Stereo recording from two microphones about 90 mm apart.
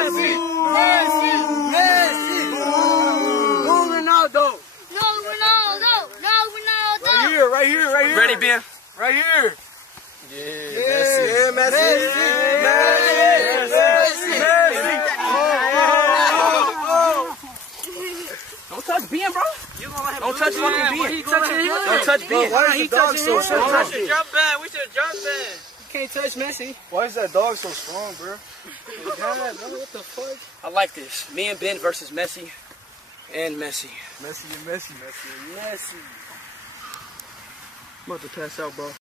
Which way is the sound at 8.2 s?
10° left (ahead or behind).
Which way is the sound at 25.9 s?
30° right (ahead or behind).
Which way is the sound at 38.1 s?
Centre (ahead or behind).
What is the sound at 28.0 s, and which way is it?
Speech, 45° right (ahead or behind).